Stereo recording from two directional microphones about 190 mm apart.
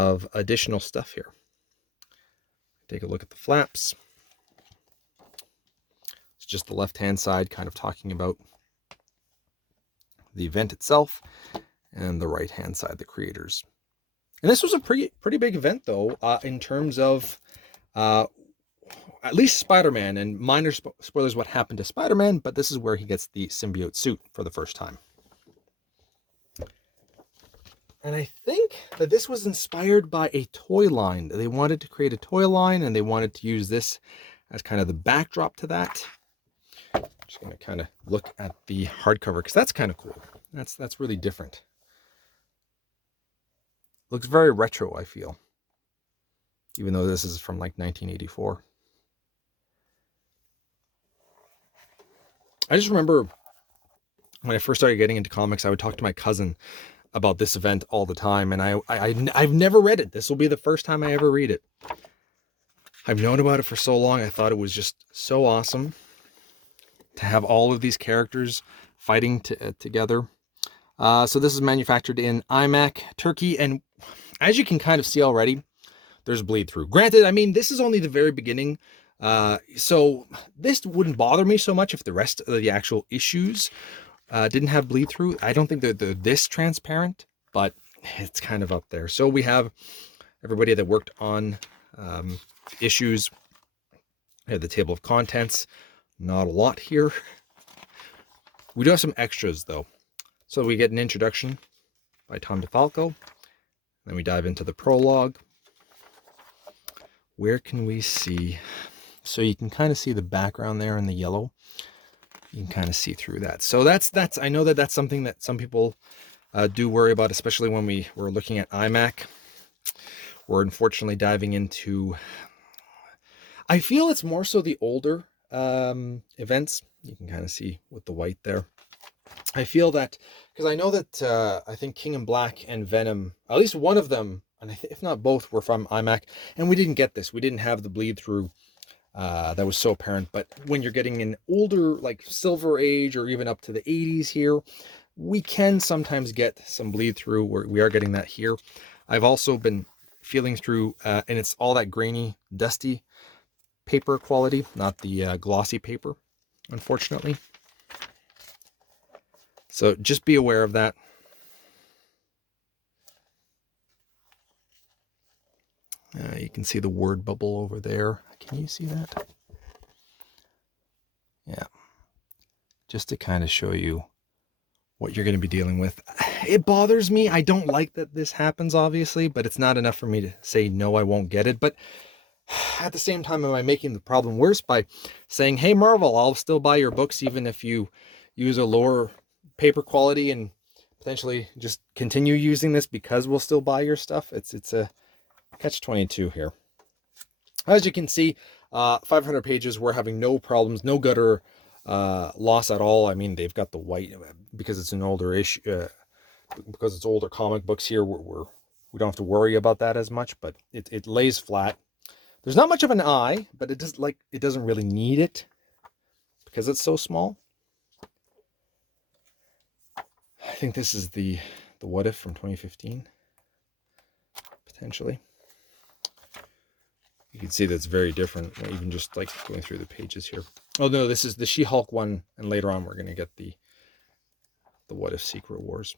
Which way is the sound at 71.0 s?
20° left (ahead or behind).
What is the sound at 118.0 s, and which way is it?
Speech, 45° left (ahead or behind).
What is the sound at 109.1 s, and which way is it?
Speech, 25° left (ahead or behind).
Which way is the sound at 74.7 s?
30° left (ahead or behind).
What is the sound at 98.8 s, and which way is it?
Speech, 50° left (ahead or behind).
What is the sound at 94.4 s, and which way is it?
Speech, 45° left (ahead or behind).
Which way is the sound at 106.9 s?
45° left (ahead or behind).